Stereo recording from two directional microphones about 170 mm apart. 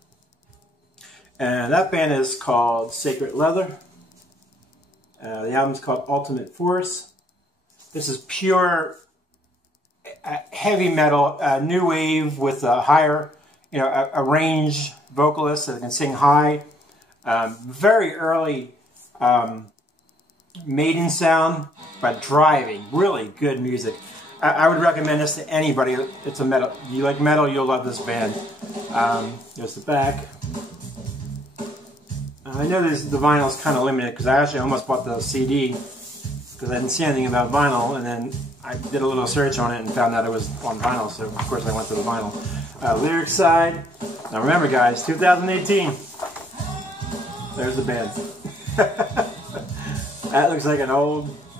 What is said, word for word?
And that band is called Sacred Leather. Uh, the album's called Ultimate Force. This is pure uh, heavy metal, uh, new wave with a higher, you know, a, a range vocalist that can sing high. Um, very early um, Maiden sound, but driving, really good music. I, I would recommend this to anybody. It's a metal. If you like metal, you'll love this band. Um, there's the back. I know this, the vinyl is kind of limited because I actually almost bought the C D because I didn't see anything about vinyl, and then I did a little search on it and found out it was on vinyl, so of course I went to the vinyl. Uh, lyric side. Now remember guys, two thousand eighteen. There's the band. That looks like an old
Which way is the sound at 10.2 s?
5° left (ahead or behind).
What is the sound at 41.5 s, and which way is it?
Speech, centre (ahead or behind).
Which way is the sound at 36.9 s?
5° right (ahead or behind).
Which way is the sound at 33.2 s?
Centre (ahead or behind).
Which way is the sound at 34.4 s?
5° right (ahead or behind).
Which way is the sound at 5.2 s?
15° left (ahead or behind).